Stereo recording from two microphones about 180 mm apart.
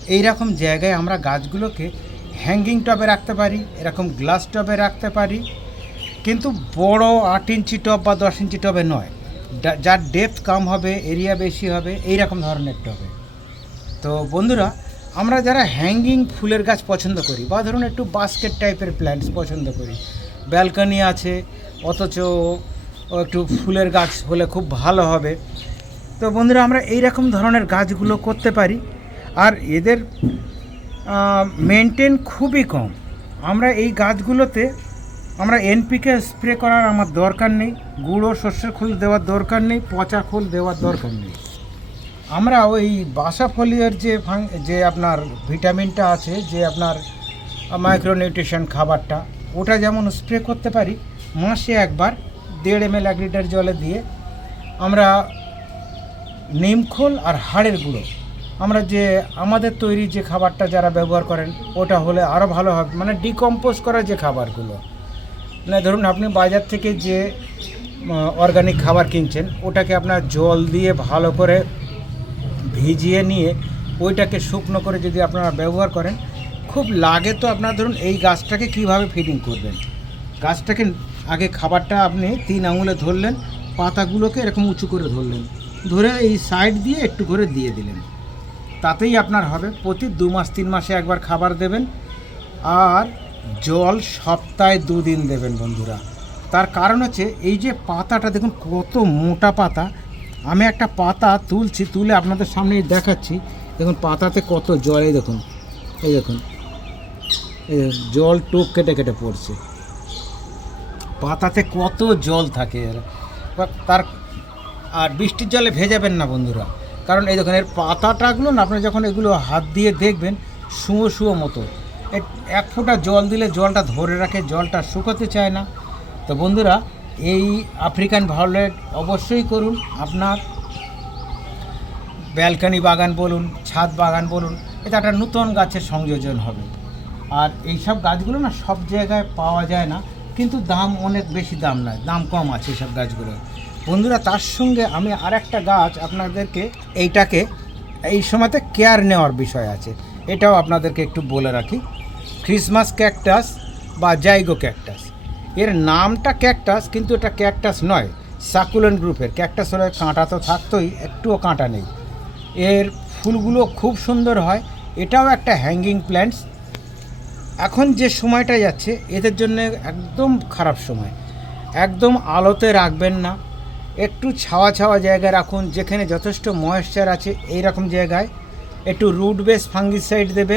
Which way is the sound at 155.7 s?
5° right (ahead or behind).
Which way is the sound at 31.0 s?
Centre (ahead or behind).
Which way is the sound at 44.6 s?
5° right (ahead or behind).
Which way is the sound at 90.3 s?
Centre (ahead or behind).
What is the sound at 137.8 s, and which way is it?
Speech, 15° right (ahead or behind).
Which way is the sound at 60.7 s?
10° right (ahead or behind).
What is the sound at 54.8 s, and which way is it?
Speech, 10° right (ahead or behind).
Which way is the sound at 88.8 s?
10° right (ahead or behind).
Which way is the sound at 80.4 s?
Centre (ahead or behind).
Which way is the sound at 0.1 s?
5° right (ahead or behind).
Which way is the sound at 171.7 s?
5° right (ahead or behind).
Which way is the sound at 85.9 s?
5° right (ahead or behind).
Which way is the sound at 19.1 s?
Centre (ahead or behind).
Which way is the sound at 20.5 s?
10° right (ahead or behind).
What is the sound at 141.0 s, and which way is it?
Speech, centre (ahead or behind).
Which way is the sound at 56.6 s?
10° right (ahead or behind).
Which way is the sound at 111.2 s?
Centre (ahead or behind).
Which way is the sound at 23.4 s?
15° right (ahead or behind).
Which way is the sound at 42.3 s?
5° right (ahead or behind).